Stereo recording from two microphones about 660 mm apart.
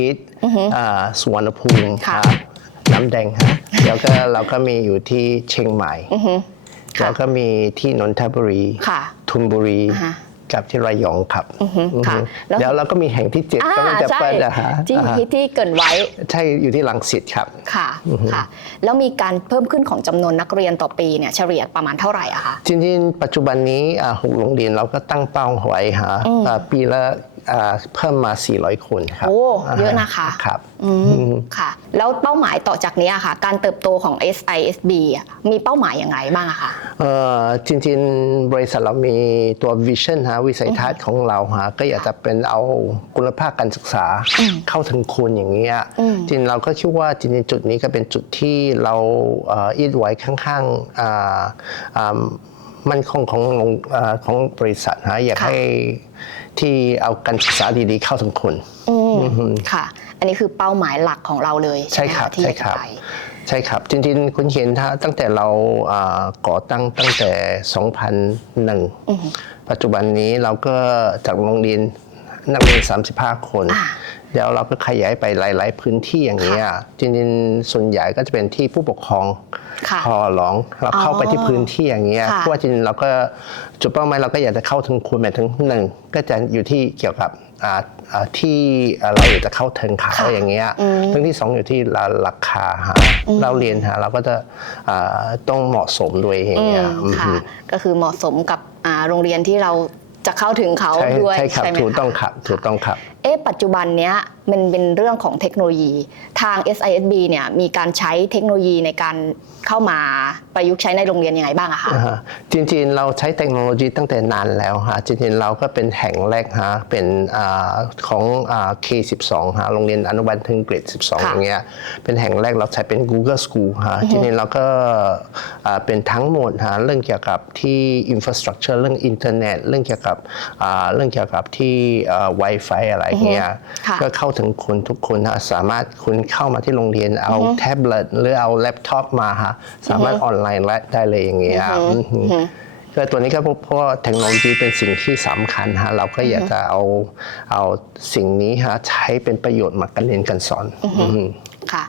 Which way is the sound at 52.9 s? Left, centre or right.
Left.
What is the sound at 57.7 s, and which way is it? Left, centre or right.
A man's voice, left.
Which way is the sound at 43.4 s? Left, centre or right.
Left.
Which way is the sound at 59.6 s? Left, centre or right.
Right.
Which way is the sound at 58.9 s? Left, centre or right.
Right.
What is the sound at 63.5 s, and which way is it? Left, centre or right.
A man's voice, left.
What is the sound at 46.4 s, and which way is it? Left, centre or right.
A man's voice, left.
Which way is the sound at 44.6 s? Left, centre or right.
Left.